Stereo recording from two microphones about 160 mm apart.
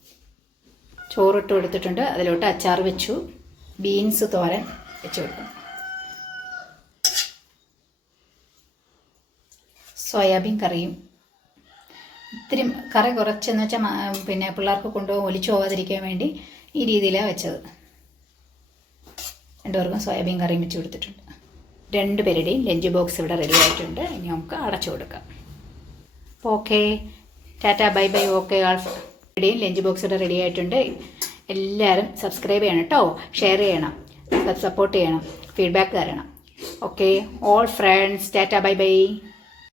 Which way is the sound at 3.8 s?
20° right (ahead or behind).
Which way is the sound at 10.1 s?
20° right (ahead or behind).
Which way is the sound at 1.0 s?
10° right (ahead or behind).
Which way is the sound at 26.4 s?
15° right (ahead or behind).